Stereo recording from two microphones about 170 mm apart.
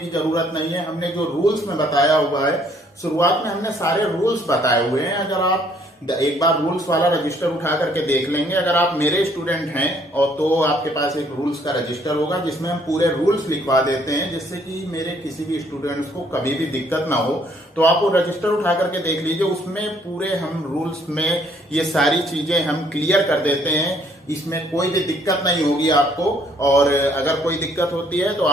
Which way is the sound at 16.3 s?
15° left (ahead or behind).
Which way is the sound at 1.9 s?
20° left (ahead or behind).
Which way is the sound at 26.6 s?
20° left (ahead or behind).